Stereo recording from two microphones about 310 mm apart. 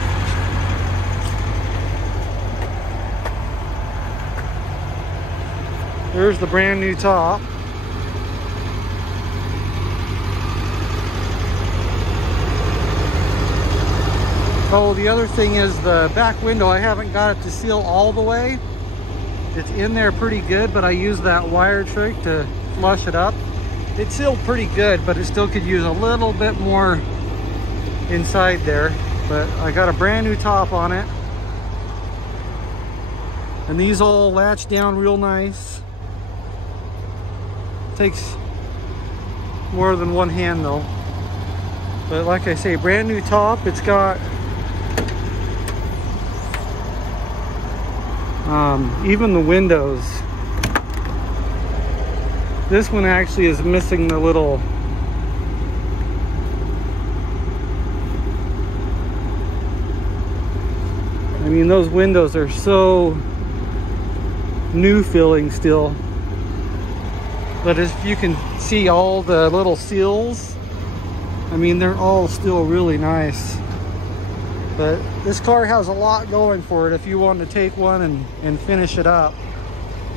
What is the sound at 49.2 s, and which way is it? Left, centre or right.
Speech, centre.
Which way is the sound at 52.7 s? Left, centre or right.
Centre.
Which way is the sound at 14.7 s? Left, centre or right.
Centre.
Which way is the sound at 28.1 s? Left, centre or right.
Centre.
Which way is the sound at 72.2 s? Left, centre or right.
Centre.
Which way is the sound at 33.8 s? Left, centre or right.
Centre.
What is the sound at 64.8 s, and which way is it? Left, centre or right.
Speech, centre.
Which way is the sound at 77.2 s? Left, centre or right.
Left.